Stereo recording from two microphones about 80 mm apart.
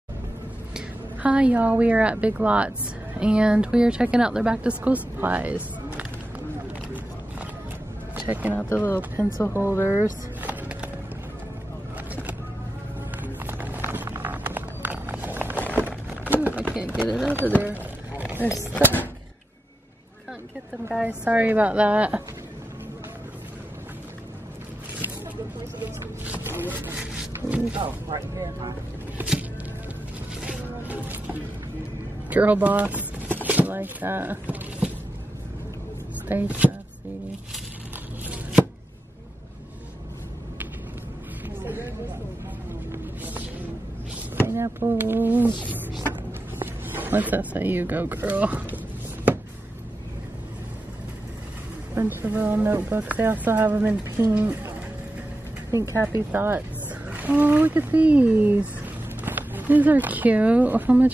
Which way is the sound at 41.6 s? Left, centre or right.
Right.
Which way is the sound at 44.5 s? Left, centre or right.
Right.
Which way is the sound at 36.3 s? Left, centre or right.
Right.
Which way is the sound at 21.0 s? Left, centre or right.
Right.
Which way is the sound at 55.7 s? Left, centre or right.
Right.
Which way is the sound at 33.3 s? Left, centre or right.
Right.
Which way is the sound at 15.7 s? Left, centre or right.
Right.